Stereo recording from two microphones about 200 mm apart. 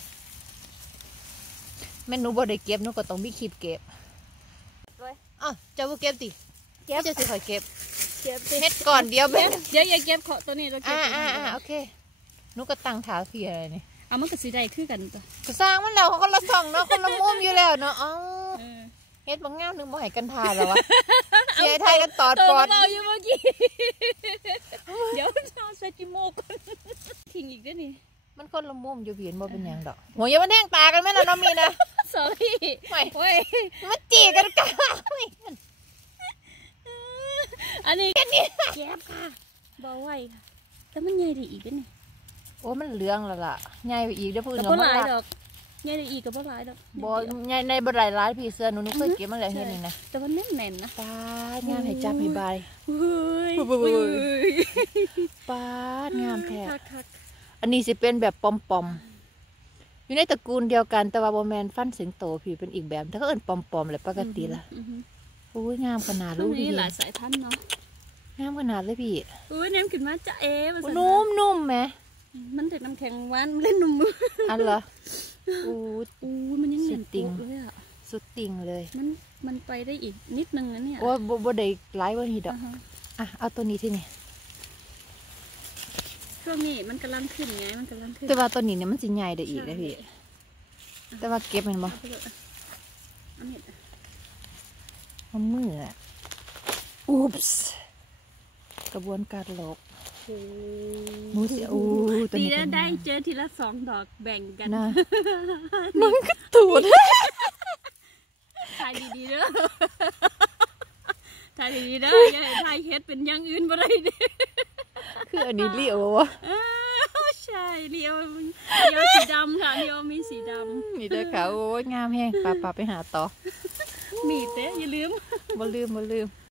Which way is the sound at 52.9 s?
60° right (ahead or behind).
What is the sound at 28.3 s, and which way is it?
Speech, 5° right (ahead or behind).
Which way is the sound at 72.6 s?
60° right (ahead or behind).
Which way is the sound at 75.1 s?
55° right (ahead or behind).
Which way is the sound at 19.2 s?
10° right (ahead or behind).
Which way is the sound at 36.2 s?
60° right (ahead or behind).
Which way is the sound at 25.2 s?
50° right (ahead or behind).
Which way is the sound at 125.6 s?
Centre (ahead or behind).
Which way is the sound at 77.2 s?
50° right (ahead or behind).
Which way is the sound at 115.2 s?
65° right (ahead or behind).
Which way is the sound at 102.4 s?
65° right (ahead or behind).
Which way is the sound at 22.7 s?
45° right (ahead or behind).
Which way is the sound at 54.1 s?
60° right (ahead or behind).